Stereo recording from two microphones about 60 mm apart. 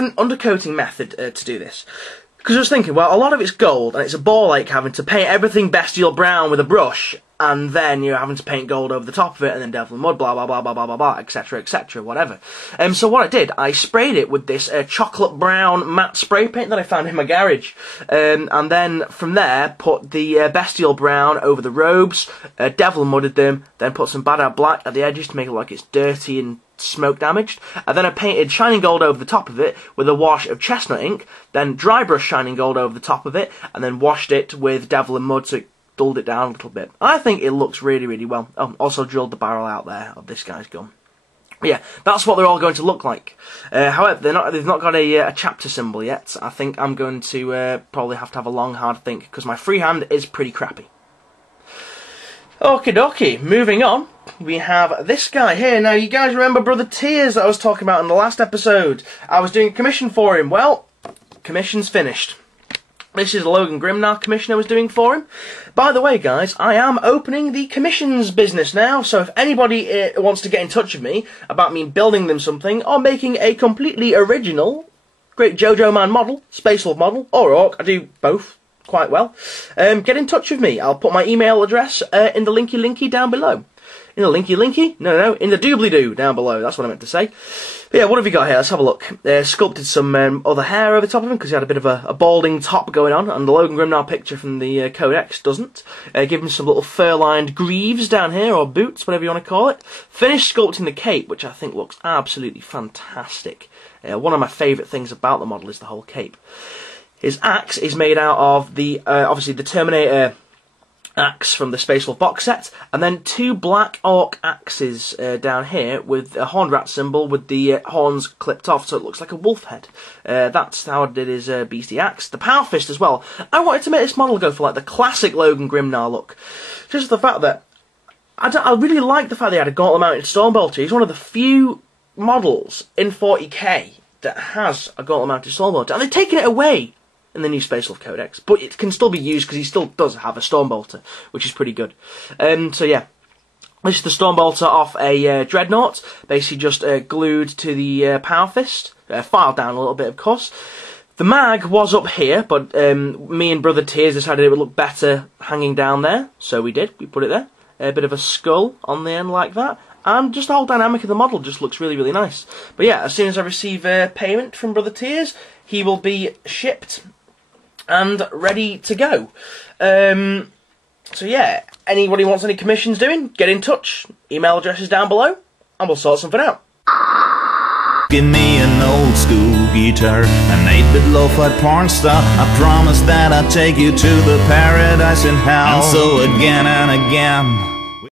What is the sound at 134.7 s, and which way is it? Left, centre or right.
Speech, right.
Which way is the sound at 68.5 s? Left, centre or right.
Right.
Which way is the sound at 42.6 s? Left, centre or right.
Right.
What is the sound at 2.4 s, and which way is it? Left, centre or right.
Speech, right.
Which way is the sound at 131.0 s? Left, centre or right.
Right.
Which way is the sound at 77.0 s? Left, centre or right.
Right.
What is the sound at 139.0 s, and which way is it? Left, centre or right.
Speech, centre.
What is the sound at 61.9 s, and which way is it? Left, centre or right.
Speech, centre.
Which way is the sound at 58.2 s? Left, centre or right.
Right.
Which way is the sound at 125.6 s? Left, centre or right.
Right.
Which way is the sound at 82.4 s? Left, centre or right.
Right.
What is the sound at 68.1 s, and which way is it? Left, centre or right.
Speech, centre.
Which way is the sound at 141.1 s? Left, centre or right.
Right.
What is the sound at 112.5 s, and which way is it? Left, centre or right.
Speech, right.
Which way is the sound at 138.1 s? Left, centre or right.
Right.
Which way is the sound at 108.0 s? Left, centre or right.
Right.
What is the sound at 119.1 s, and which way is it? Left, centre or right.
Speech, right.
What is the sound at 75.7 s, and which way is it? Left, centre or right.
Speech, right.